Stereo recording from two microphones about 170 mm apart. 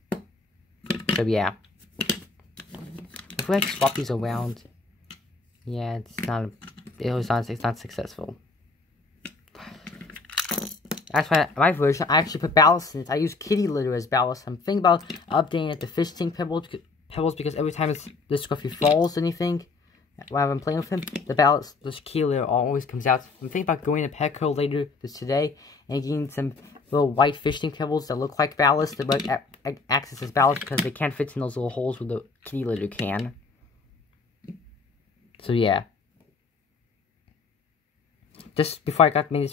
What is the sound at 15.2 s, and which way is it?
Speech, 30° left (ahead or behind).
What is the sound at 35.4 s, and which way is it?
Speech, 30° left (ahead or behind).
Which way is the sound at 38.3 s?
35° left (ahead or behind).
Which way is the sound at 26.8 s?
25° left (ahead or behind).